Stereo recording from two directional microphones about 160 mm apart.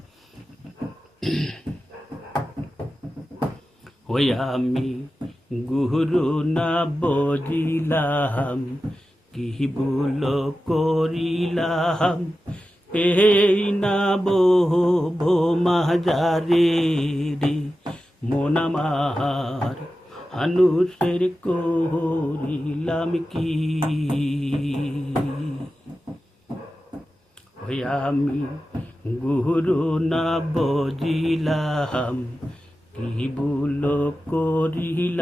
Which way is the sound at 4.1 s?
Centre (ahead or behind).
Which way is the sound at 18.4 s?
5° left (ahead or behind).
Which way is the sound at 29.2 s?
10° left (ahead or behind).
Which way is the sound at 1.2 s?
Centre (ahead or behind).